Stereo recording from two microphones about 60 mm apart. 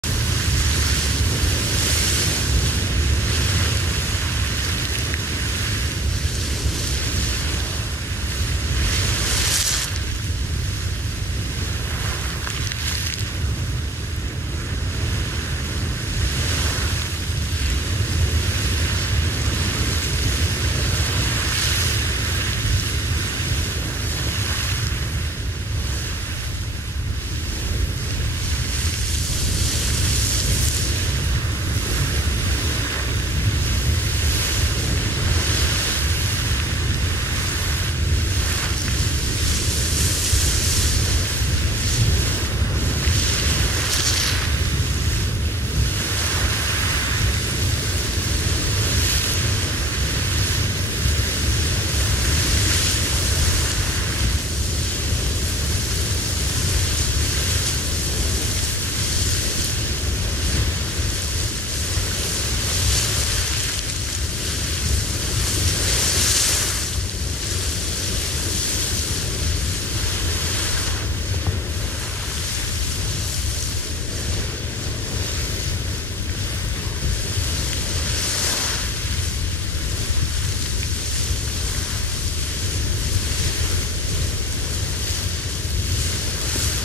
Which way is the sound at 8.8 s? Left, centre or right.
Left.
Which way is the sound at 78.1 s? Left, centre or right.
Centre.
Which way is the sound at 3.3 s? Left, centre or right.
Left.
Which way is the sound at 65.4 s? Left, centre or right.
Centre.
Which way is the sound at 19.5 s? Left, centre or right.
Left.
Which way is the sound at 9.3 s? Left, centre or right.
Centre.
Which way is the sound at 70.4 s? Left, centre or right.
Left.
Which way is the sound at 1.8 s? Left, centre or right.
Left.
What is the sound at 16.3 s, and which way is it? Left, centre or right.
Waves, left.